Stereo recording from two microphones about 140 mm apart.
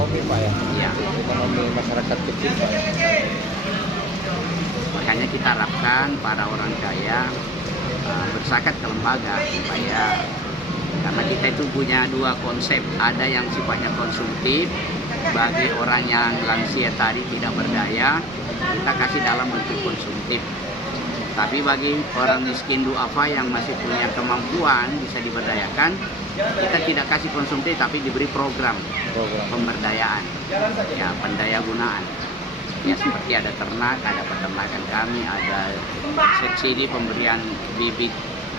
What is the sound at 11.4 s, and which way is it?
Speech, 25° left (ahead or behind).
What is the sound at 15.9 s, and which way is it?
Speech, 25° left (ahead or behind).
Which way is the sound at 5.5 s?
25° left (ahead or behind).